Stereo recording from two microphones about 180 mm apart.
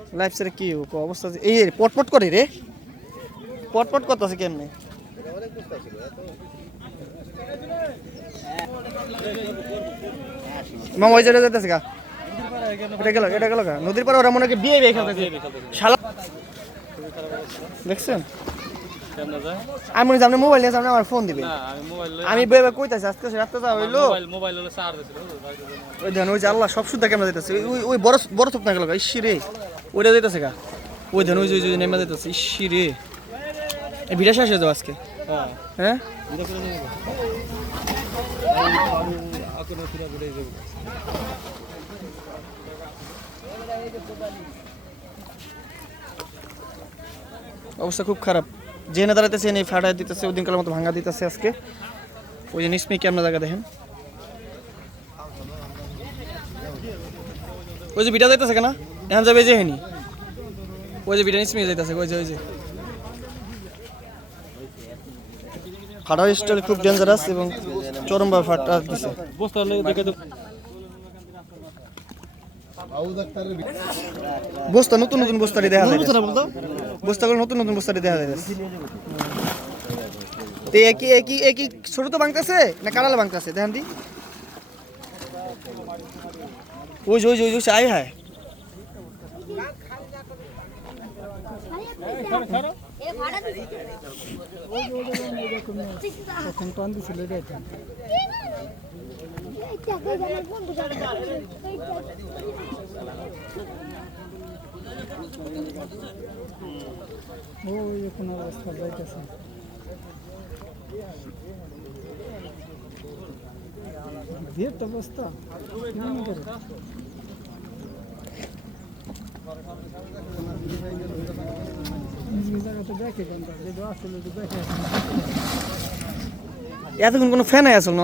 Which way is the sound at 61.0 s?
35° right (ahead or behind).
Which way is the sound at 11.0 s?
10° right (ahead or behind).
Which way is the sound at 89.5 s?
60° left (ahead or behind).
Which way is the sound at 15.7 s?
10° right (ahead or behind).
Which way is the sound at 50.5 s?
20° right (ahead or behind).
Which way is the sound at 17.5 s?
5° right (ahead or behind).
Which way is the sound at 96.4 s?
25° left (ahead or behind).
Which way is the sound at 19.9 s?
10° right (ahead or behind).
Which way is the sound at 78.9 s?
10° left (ahead or behind).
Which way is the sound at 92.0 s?
30° left (ahead or behind).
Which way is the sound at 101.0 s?
25° right (ahead or behind).